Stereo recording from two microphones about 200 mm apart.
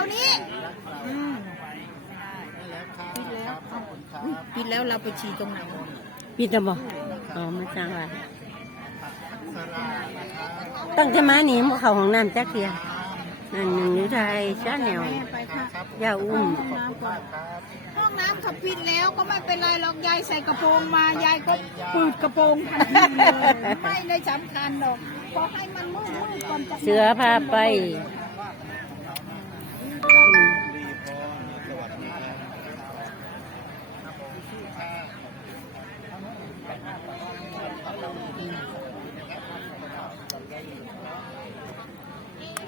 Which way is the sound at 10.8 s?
20° left (ahead or behind).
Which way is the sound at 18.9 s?
60° left (ahead or behind).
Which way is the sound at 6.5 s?
25° left (ahead or behind).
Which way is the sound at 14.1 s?
Centre (ahead or behind).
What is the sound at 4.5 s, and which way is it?
Speech, 60° left (ahead or behind).